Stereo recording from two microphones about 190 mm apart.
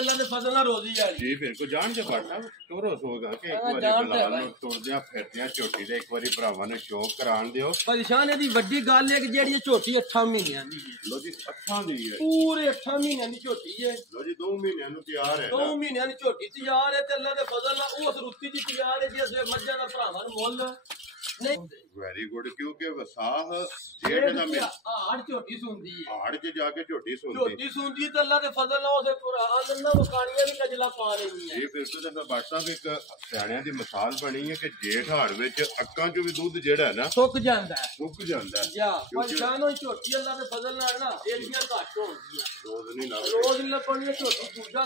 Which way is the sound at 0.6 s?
35° right (ahead or behind).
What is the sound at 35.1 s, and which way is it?
Speech, 60° left (ahead or behind).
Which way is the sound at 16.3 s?
35° left (ahead or behind).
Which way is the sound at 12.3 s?
35° left (ahead or behind).